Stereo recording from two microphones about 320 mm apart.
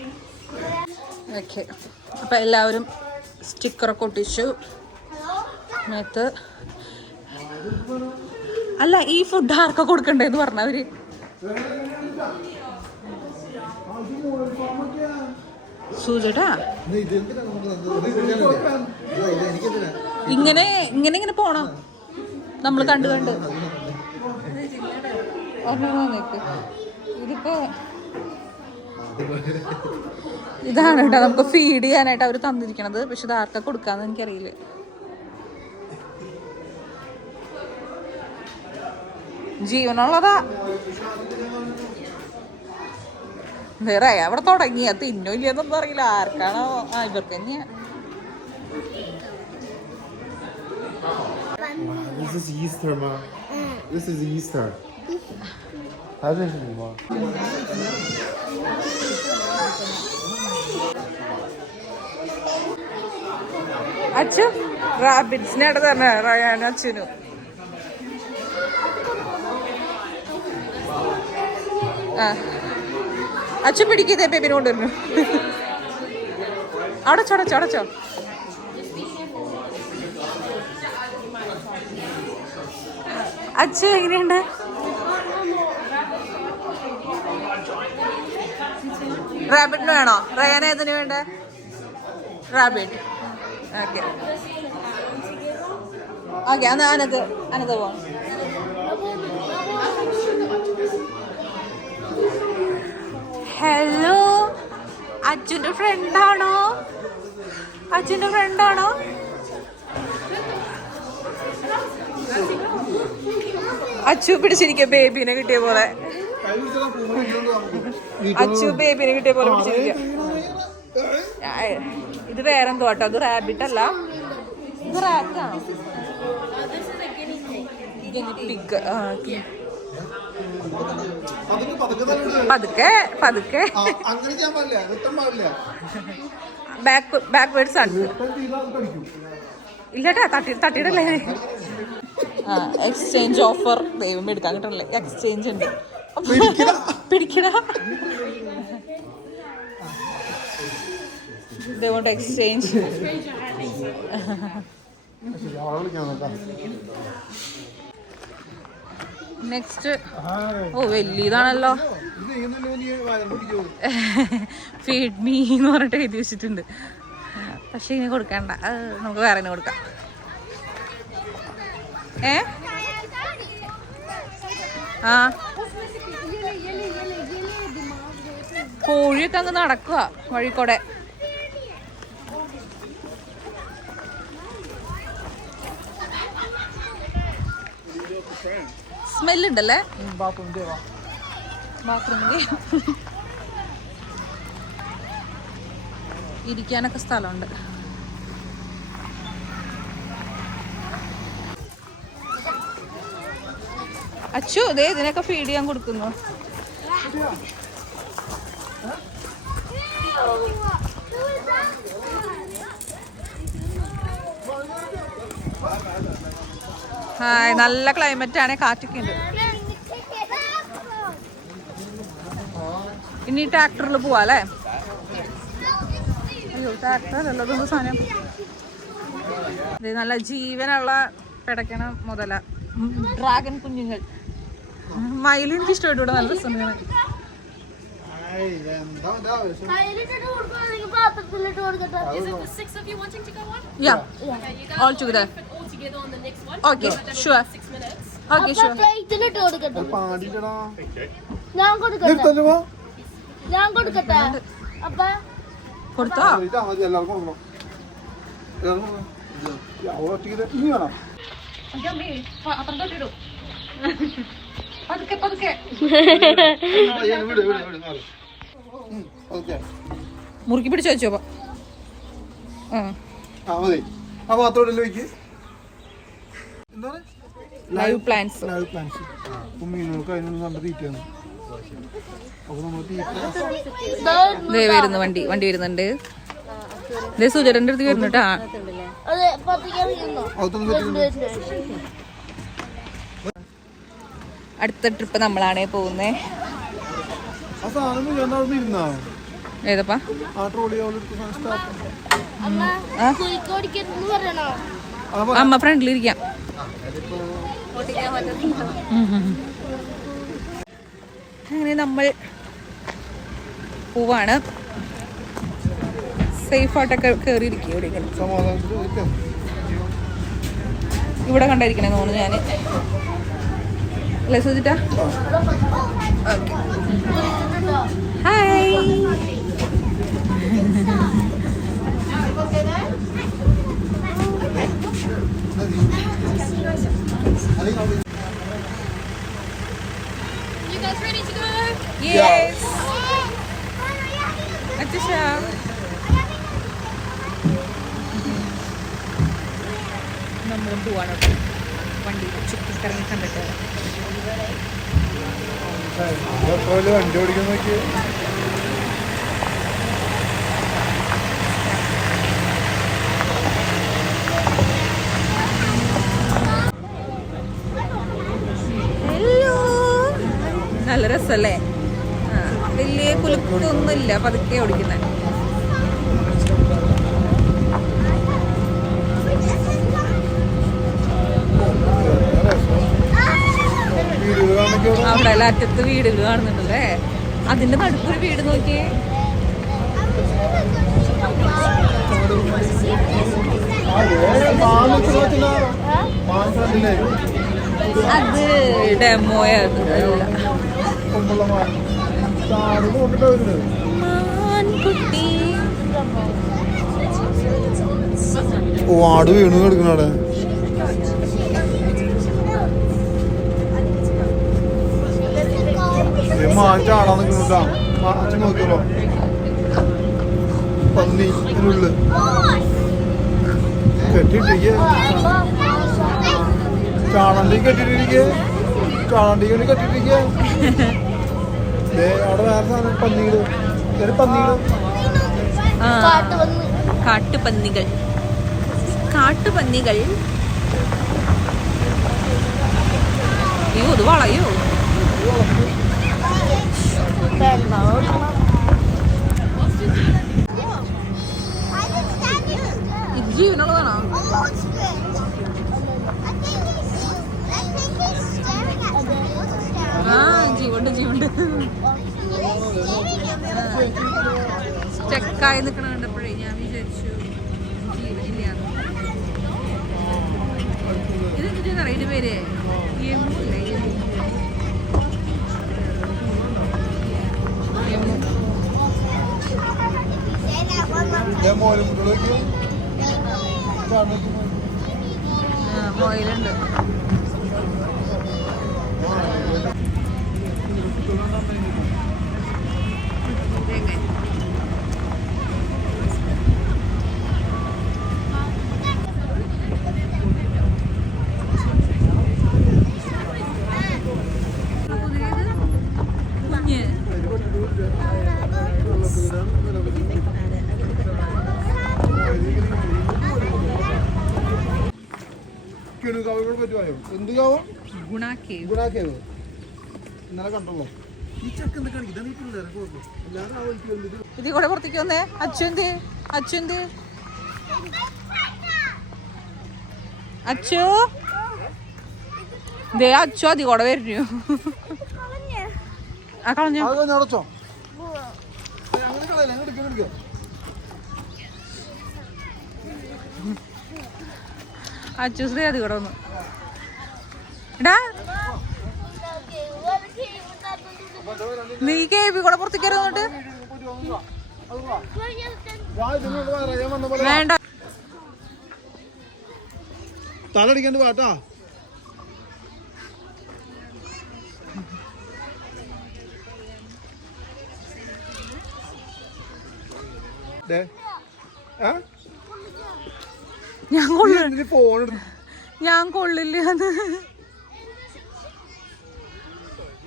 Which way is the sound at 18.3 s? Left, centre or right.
Left.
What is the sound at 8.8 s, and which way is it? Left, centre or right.
A woman's voice, left.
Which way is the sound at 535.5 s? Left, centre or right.
Centre.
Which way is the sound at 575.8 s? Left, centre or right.
Centre.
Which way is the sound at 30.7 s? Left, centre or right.
Centre.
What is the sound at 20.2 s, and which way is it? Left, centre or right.
A woman's voice, centre.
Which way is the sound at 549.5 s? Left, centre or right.
Centre.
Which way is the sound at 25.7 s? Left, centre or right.
Centre.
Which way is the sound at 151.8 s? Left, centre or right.
Left.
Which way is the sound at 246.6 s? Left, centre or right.
Centre.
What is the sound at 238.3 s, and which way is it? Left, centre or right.
Speech, right.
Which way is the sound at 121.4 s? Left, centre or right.
Centre.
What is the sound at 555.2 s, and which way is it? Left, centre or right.
Speech, centre.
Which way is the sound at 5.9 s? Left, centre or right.
Centre.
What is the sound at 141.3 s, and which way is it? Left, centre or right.
Chatter, left.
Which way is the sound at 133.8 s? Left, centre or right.
Centre.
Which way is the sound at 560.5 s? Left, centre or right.
Right.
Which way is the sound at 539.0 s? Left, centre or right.
Right.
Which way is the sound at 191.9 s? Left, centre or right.
Centre.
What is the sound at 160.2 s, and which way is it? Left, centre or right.
A woman's voice, centre.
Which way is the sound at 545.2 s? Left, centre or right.
Centre.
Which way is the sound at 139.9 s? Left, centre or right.
Centre.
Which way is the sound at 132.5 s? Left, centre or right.
Centre.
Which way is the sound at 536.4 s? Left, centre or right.
Centre.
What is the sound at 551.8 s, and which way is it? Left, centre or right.
Speech, centre.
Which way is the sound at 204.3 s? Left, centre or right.
Centre.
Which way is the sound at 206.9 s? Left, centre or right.
Left.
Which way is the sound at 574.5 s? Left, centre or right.
Left.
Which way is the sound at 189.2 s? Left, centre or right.
Centre.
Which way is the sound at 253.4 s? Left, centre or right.
Centre.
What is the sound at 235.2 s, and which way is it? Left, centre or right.
A woman's voice, centre.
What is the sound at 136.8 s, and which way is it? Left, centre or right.
A man's voice, centre.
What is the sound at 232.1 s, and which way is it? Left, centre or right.
Speech, centre.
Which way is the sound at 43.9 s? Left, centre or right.
Centre.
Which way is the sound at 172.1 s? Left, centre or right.
Centre.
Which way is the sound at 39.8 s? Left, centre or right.
Centre.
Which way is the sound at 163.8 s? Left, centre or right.
Centre.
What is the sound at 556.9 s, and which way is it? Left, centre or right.
Speech, centre.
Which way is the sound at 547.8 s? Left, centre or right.
Centre.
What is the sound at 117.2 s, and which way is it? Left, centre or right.
A woman's voice, centre.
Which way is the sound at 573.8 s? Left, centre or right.
Centre.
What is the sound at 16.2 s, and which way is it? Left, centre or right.
A woman's voice, left.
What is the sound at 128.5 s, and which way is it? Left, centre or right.
A man's voice, centre.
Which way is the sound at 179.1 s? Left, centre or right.
Centre.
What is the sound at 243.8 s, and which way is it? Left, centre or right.
A woman's voice, centre.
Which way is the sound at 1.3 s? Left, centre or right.
Centre.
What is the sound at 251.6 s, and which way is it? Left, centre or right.
A woman's voice, centre.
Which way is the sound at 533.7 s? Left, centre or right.
Centre.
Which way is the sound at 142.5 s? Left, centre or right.
Centre.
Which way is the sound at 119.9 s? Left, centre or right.
Right.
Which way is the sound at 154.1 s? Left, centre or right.
Centre.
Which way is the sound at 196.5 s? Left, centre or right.
Centre.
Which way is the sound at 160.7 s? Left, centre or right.
Centre.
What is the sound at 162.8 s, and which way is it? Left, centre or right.
Speech, left.